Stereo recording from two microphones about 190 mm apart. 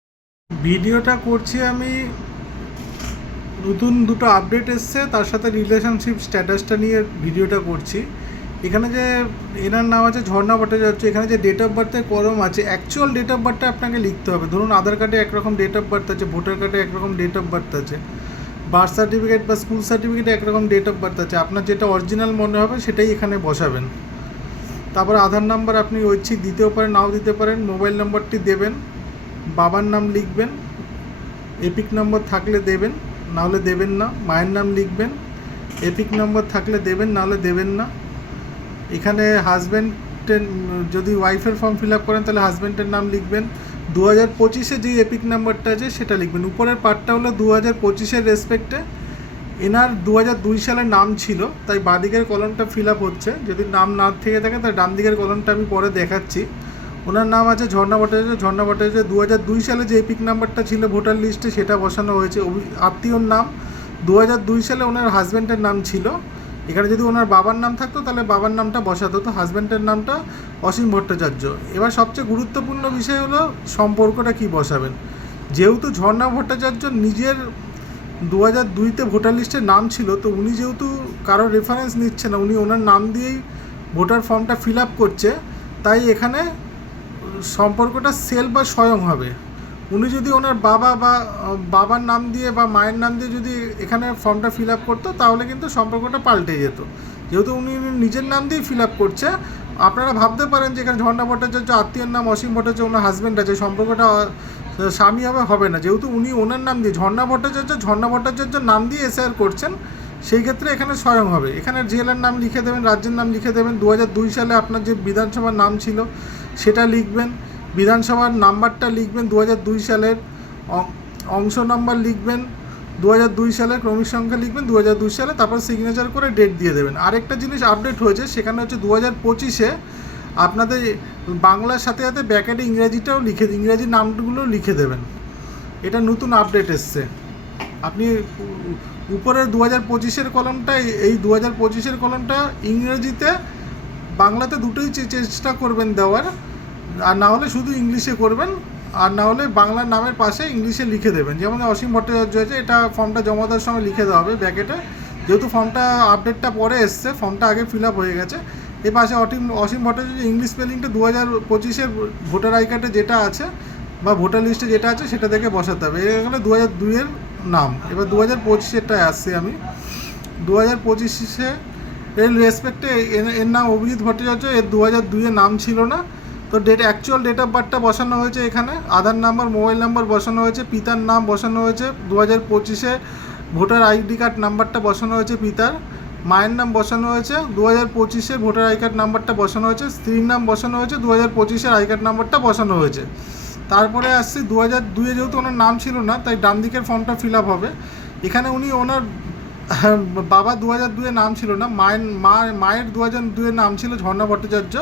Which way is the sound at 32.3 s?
15° left (ahead or behind).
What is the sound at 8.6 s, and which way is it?
A man's voice, 15° left (ahead or behind).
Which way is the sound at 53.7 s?
15° left (ahead or behind).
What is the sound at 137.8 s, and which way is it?
Speech, 15° left (ahead or behind).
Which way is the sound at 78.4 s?
15° left (ahead or behind).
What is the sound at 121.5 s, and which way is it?
A man's voice, 20° left (ahead or behind).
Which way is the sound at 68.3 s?
15° left (ahead or behind).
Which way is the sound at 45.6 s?
15° left (ahead or behind).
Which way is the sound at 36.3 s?
15° left (ahead or behind).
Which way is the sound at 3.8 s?
15° left (ahead or behind).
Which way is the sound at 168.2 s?
15° left (ahead or behind).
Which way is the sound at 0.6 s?
15° left (ahead or behind).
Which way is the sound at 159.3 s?
15° left (ahead or behind).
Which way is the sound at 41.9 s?
15° left (ahead or behind).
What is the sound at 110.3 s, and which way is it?
A man's voice, 15° left (ahead or behind).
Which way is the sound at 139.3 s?
15° left (ahead or behind).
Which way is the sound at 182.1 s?
15° left (ahead or behind).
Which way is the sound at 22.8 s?
15° left (ahead or behind).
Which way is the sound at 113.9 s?
15° left (ahead or behind).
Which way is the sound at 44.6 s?
15° left (ahead or behind).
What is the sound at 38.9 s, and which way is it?
Speech, 15° left (ahead or behind).